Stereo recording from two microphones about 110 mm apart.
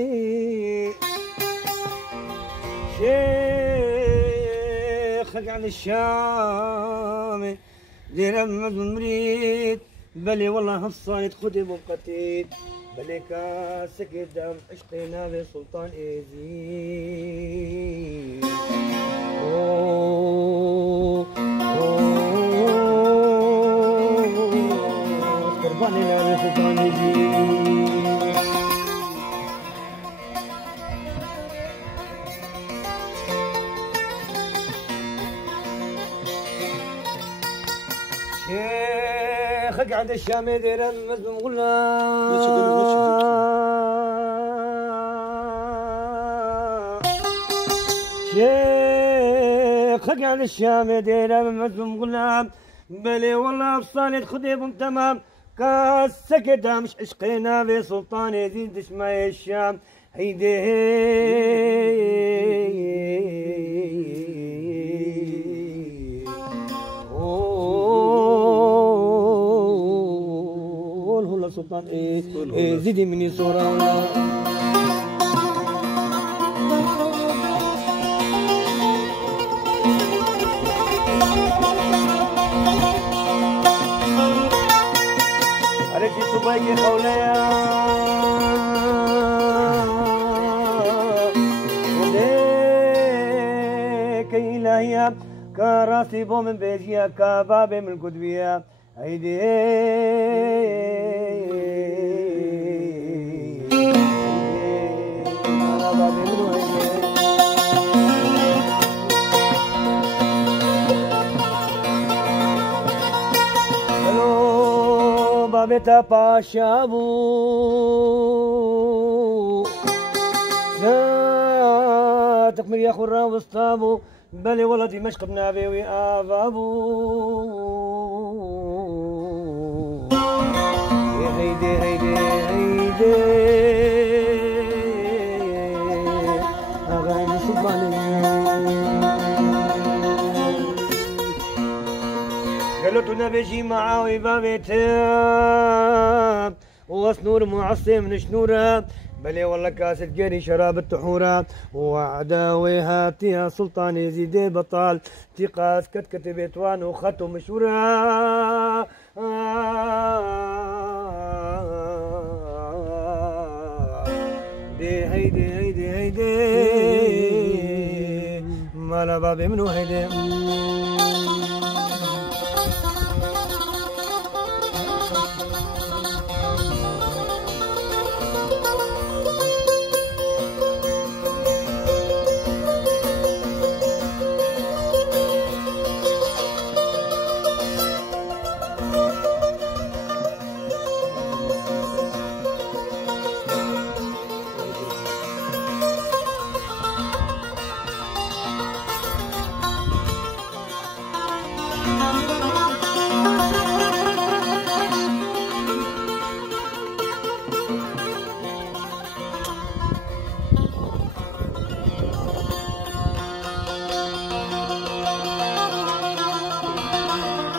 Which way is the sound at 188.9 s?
25° right (ahead or behind).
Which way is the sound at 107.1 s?
40° right (ahead or behind).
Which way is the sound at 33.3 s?
35° right (ahead or behind).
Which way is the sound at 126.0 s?
50° right (ahead or behind).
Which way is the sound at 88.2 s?
75° right (ahead or behind).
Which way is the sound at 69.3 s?
55° right (ahead or behind).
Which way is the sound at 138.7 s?
50° right (ahead or behind).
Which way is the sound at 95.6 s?
20° right (ahead or behind).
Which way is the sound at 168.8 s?
30° right (ahead or behind).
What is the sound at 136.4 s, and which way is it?
Music, 50° right (ahead or behind).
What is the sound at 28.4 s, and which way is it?
Music, 20° right (ahead or behind).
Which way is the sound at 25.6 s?
60° right (ahead or behind).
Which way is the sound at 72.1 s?
60° right (ahead or behind).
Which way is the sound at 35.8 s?
60° right (ahead or behind).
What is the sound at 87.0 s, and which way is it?
Music, 25° right (ahead or behind).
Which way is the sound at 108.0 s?
90° right.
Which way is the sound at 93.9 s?
15° right (ahead or behind).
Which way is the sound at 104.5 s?
35° right (ahead or behind).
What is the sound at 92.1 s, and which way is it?
Music, 40° right (ahead or behind).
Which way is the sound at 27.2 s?
45° right (ahead or behind).